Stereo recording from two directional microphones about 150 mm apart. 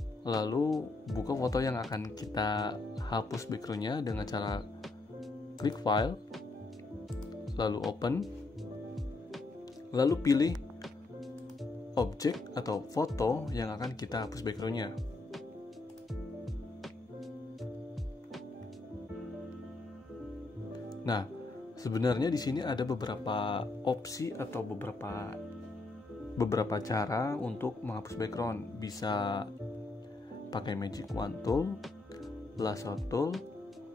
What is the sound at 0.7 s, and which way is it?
Speech, centre (ahead or behind).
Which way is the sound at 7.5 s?
30° left (ahead or behind).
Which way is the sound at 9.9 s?
25° left (ahead or behind).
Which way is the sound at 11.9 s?
25° left (ahead or behind).